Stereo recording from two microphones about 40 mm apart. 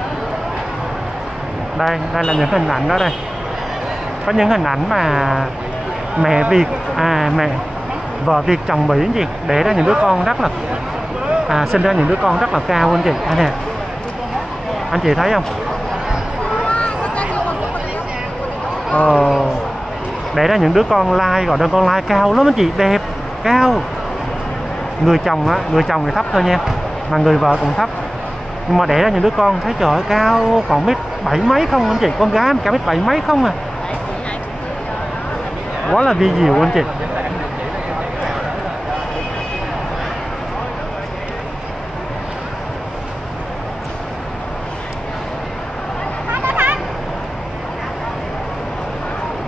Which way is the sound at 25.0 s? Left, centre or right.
Centre.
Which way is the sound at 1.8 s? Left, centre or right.
Centre.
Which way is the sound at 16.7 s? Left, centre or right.
Left.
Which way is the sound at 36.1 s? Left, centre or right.
Centre.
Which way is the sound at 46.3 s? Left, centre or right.
Right.